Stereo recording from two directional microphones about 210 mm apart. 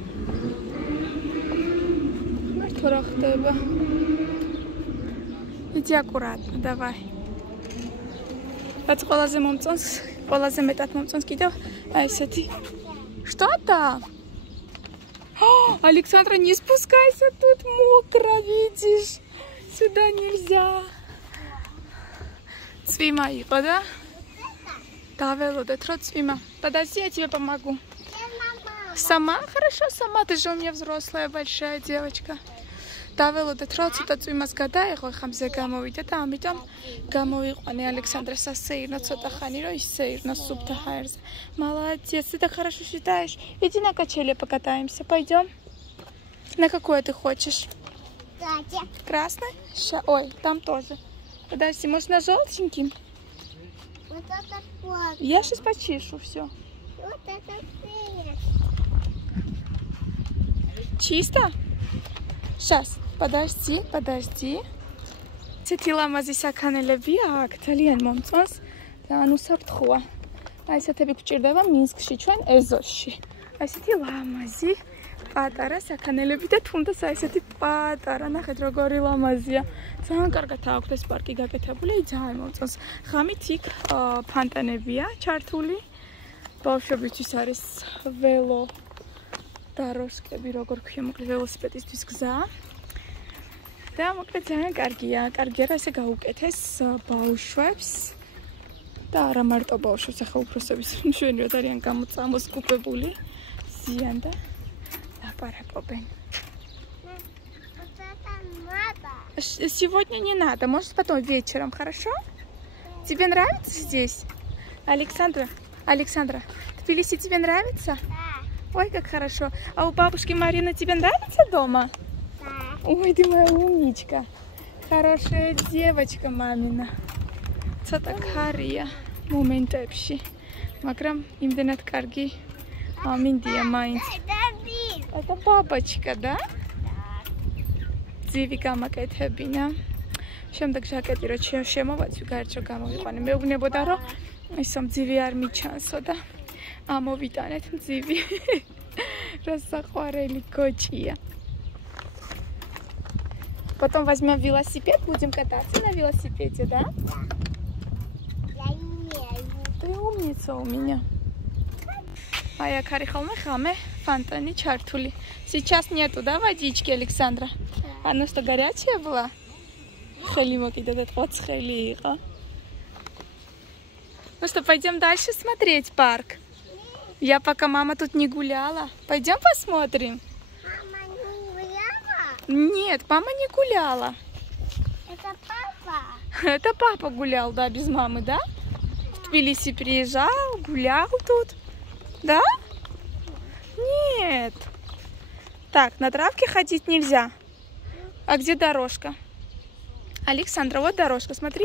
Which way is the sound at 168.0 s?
35° right (ahead or behind).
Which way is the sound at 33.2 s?
20° right (ahead or behind).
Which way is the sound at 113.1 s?
15° right (ahead or behind).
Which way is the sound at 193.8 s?
15° right (ahead or behind).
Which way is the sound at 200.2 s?
20° right (ahead or behind).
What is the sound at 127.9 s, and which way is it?
Speech, 10° left (ahead or behind).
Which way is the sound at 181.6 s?
35° left (ahead or behind).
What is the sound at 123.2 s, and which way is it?
Speech, 35° left (ahead or behind).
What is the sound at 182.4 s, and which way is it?
Speech, 20° right (ahead or behind).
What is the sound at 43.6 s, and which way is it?
Speech, 35° left (ahead or behind).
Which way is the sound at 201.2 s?
20° right (ahead or behind).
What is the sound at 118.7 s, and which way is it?
Speech, 10° right (ahead or behind).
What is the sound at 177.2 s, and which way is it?
Speech, 5° right (ahead or behind).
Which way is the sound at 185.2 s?
5° right (ahead or behind).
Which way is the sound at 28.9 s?
5° right (ahead or behind).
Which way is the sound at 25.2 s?
15° right (ahead or behind).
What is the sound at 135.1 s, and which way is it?
Speech, 15° right (ahead or behind).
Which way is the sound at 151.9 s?
15° right (ahead or behind).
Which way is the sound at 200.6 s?
Centre (ahead or behind).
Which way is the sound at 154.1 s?
35° left (ahead or behind).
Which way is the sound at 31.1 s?
10° right (ahead or behind).